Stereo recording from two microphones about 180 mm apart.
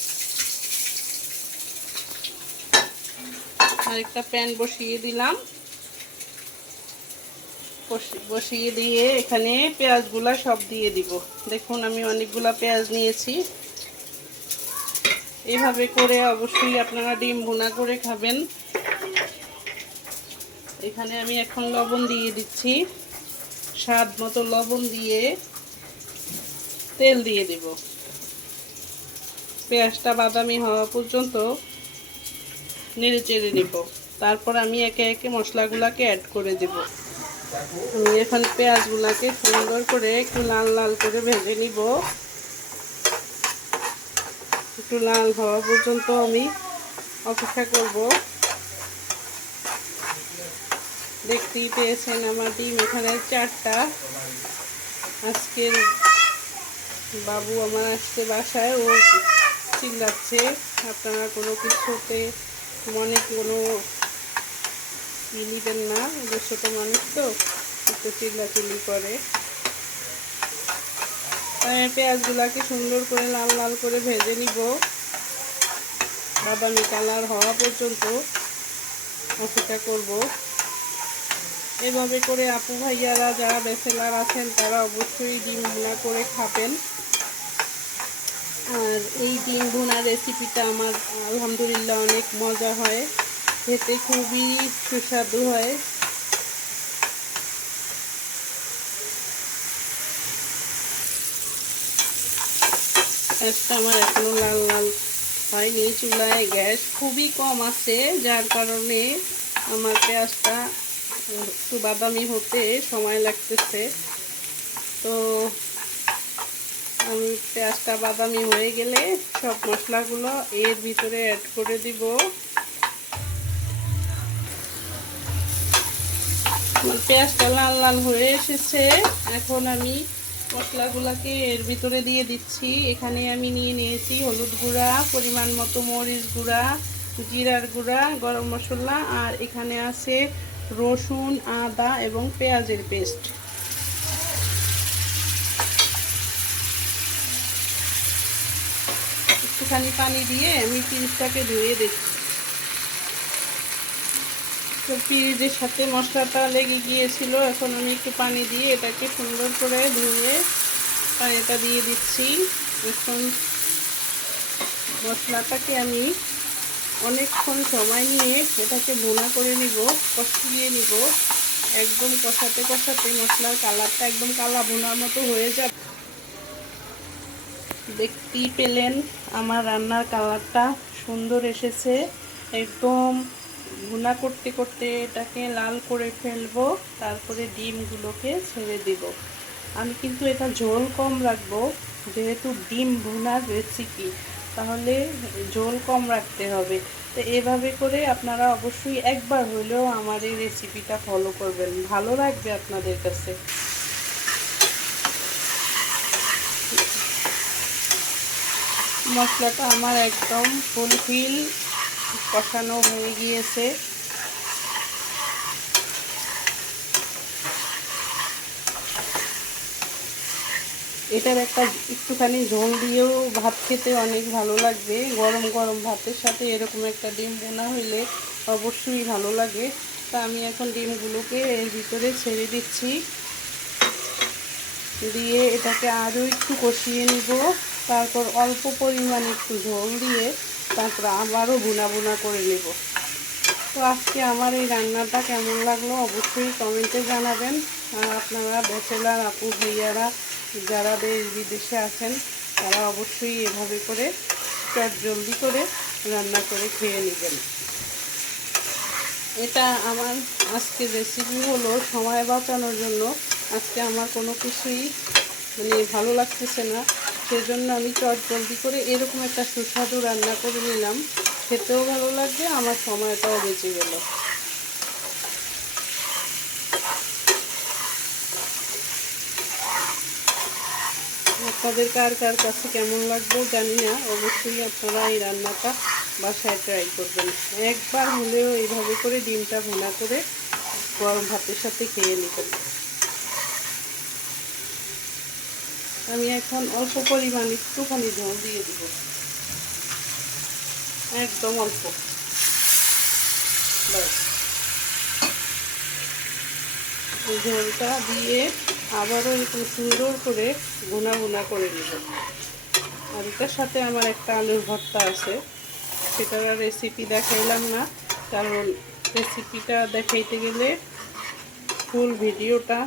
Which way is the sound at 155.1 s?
15° left (ahead or behind).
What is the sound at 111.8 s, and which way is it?
Sizzle, 15° left (ahead or behind).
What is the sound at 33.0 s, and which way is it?
Speech, 35° left (ahead or behind).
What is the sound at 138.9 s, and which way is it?
Speech, 15° left (ahead or behind).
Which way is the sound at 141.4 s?
20° left (ahead or behind).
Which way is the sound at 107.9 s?
20° left (ahead or behind).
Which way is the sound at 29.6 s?
20° left (ahead or behind).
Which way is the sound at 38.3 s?
20° left (ahead or behind).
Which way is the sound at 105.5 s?
20° left (ahead or behind).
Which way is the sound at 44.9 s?
10° left (ahead or behind).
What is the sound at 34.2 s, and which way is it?
Stir, 25° left (ahead or behind).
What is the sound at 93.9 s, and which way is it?
Stir, 20° left (ahead or behind).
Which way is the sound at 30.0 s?
20° left (ahead or behind).